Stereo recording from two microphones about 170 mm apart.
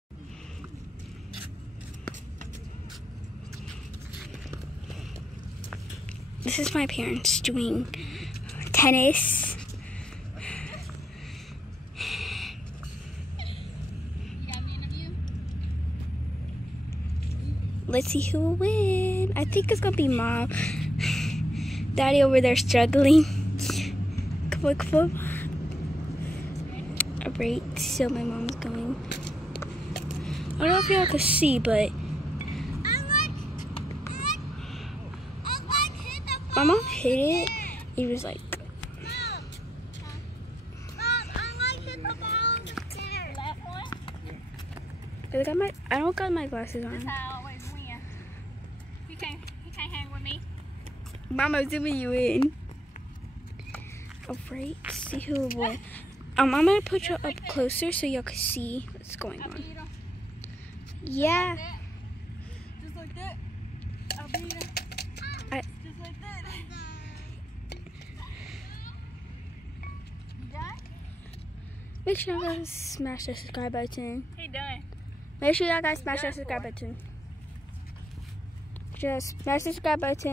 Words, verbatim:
This is my parents doing tennis. Let's see who will win. I think it's gonna be Mom. Daddy over there struggling. Come on, come on. Alright, so my mom's going. I don't know if y'all can see, but my mom hit it. It was like. I got my. I don't got my glasses on. That's how I always win. You can't. You can't hang with me. Mama, zooming you in. Alright, see who will win. Um, I'm gonna put you up closer so y'all can see what's going on. Yeah. Just like that. I'll beat her. I. Just like that. You done? Make sure y'all guys smash the subscribe button. He done. Make sure y'all guys smash the subscribe button. Just smash the subscribe button.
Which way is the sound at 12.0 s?
Centre (ahead or behind).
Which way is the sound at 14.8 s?
25° left (ahead or behind).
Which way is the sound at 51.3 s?
10° left (ahead or behind).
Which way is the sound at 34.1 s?
50° left (ahead or behind).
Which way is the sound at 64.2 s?
65° left (ahead or behind).